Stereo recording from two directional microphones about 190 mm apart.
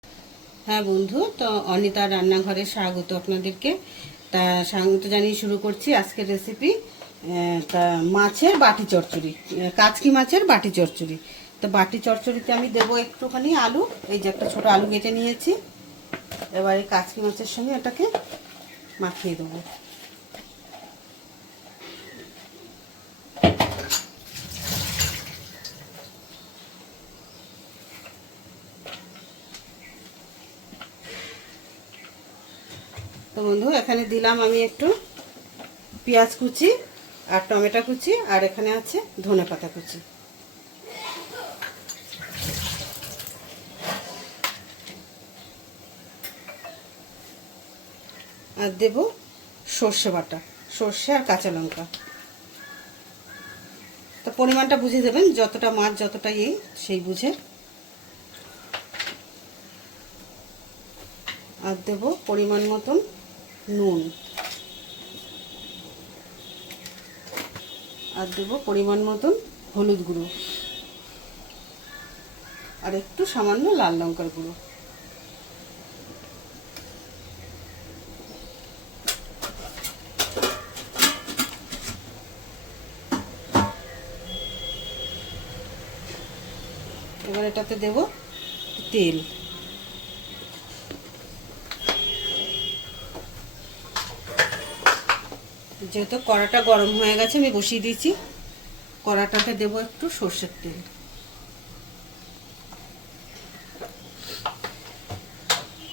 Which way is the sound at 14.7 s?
70° right (ahead or behind).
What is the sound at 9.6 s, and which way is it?
Speech, 60° right (ahead or behind).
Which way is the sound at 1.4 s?
50° right (ahead or behind).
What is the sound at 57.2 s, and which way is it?
Speech, 40° right (ahead or behind).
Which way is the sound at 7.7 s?
60° right (ahead or behind).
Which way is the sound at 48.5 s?
55° right (ahead or behind).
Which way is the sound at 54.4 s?
55° right (ahead or behind).